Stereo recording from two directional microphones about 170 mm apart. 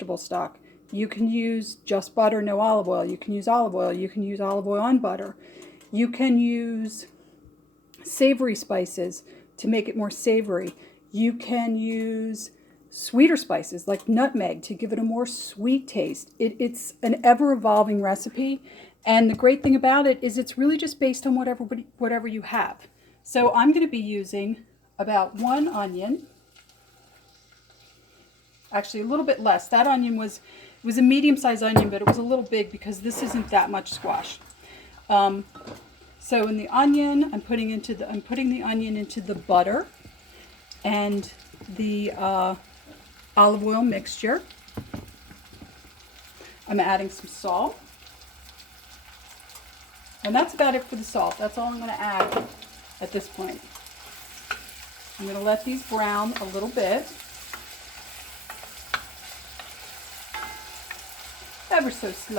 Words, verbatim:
vegetable stock. You can use just butter, no olive oil. You can use olive oil. You can use olive oil and butter. You can use savory spices to make it more savory. You can use sweeter spices like nutmeg to give it a more sweet taste. It, it's an ever-evolving recipe, and the great thing about it is it's really just based on whatever whatever you have. So I'm going to be using about one onion, actually a little bit less. That onion was was a medium-sized onion, but it was a little big because this isn't that much squash. Um, so in the onion, I'm putting into the I'm putting the onion into the butter and the uh, olive oil mixture. I'm adding some salt, and that's about it for the salt. That's all I'm going to add at this point. I'm going to let these brown a little bit, ever so slightly.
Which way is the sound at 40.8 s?
40° left (ahead or behind).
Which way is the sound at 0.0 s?
10° left (ahead or behind).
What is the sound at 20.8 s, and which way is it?
A woman's voice, 25° left (ahead or behind).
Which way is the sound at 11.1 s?
20° left (ahead or behind).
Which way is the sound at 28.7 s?
40° left (ahead or behind).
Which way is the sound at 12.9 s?
10° left (ahead or behind).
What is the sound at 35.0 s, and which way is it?
Speech, 40° left (ahead or behind).